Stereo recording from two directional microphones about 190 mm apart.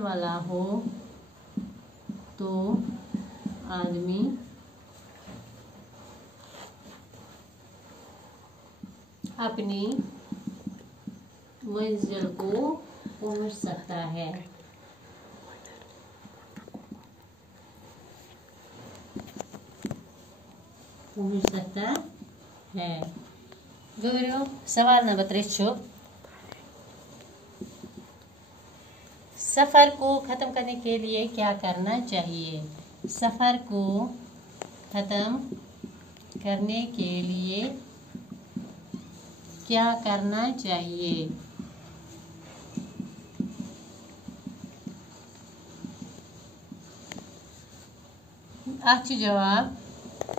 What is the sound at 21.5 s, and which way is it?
A woman's voice, 30° right (ahead or behind).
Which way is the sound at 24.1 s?
50° right (ahead or behind).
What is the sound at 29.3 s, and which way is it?
A woman's voice, 45° right (ahead or behind).